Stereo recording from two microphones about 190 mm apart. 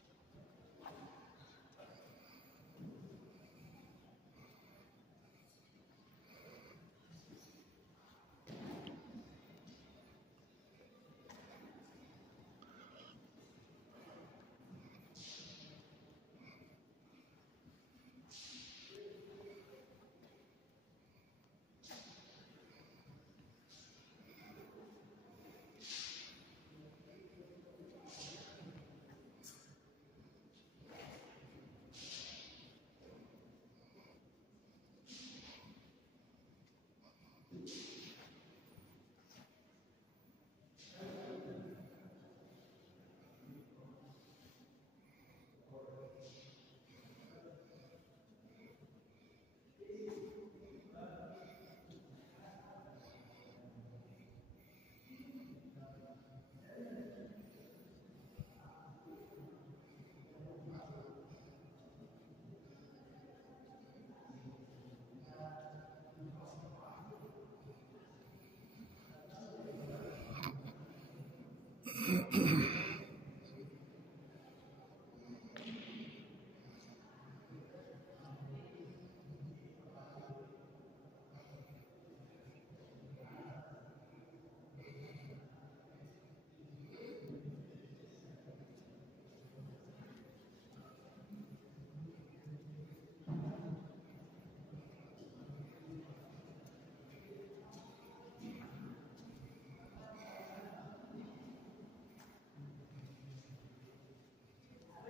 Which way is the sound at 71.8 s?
30° right (ahead or behind).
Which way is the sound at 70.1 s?
30° right (ahead or behind).